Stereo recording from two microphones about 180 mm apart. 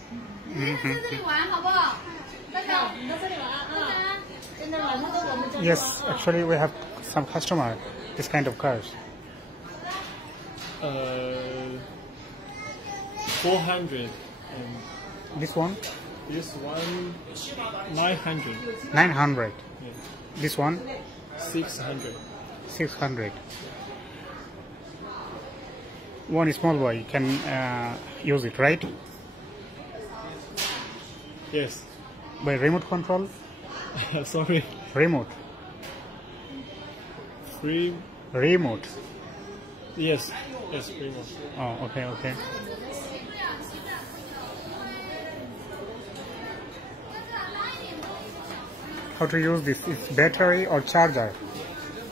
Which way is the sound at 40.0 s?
45° left (ahead or behind).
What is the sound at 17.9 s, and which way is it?
Speech, 50° left (ahead or behind).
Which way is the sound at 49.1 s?
15° left (ahead or behind).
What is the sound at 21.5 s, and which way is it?
Speech, 45° left (ahead or behind).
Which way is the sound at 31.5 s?
45° left (ahead or behind).